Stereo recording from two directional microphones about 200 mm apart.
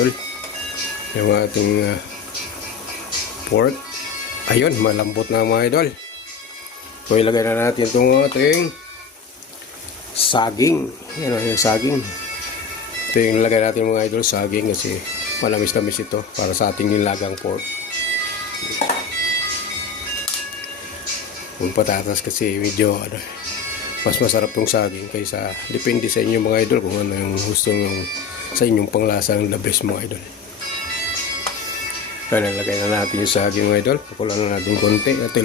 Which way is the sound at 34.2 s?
30° left (ahead or behind).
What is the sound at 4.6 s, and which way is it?
Speech, 60° left (ahead or behind).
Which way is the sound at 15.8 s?
45° left (ahead or behind).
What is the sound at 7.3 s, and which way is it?
Speech, 10° left (ahead or behind).